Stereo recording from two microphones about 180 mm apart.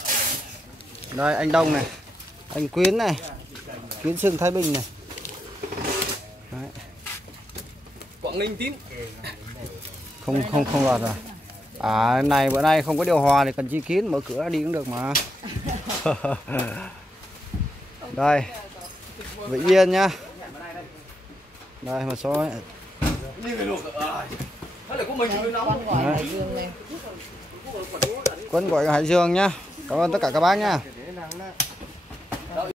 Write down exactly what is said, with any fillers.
Đây anh Đông này, anh Quyến này, Quyến Sương Thái Bình này. Đấy. Quảng Ninh tím. Không không không lọt rồi. À này bữa nay không có điều hòa thì cần chi kín, mở cửa đi cũng được mà. Đây. Vĩnh Yên nhá. Đây một số đấy. Quân gọi Hải Dương nhá. Cảm ơn tất cả các bác nhá.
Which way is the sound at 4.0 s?
10° right (ahead or behind).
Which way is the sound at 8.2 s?
65° right (ahead or behind).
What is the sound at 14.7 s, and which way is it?
Speech, 15° right (ahead or behind).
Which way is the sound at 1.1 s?
5° right (ahead or behind).